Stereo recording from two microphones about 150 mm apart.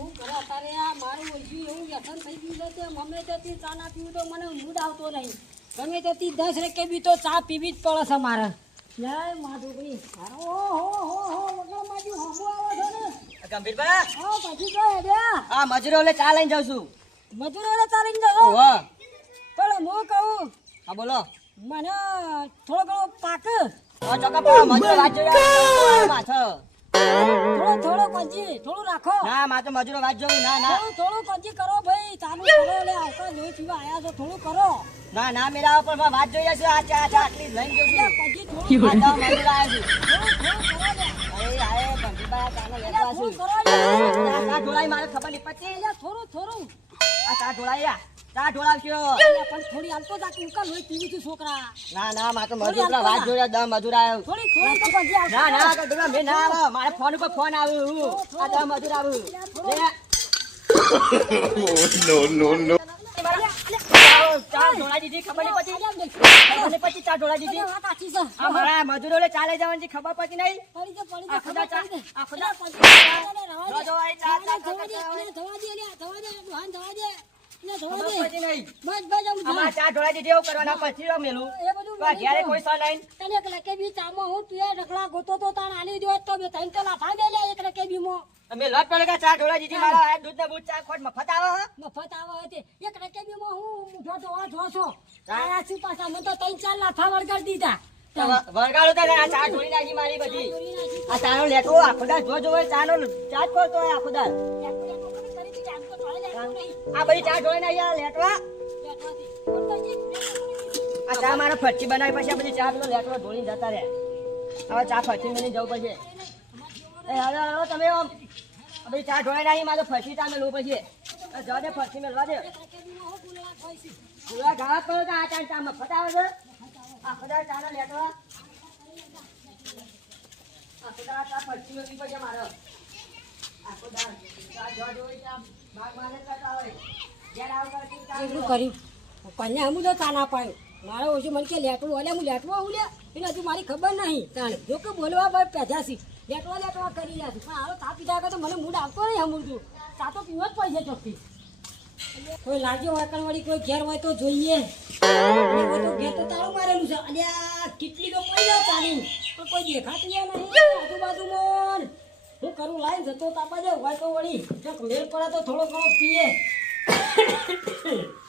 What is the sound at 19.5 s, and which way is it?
Speech, 15° right (ahead or behind).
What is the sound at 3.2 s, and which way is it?
Speech, 10° right (ahead or behind).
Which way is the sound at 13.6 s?
5° left (ahead or behind).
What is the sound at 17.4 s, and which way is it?
Speech, 10° right (ahead or behind).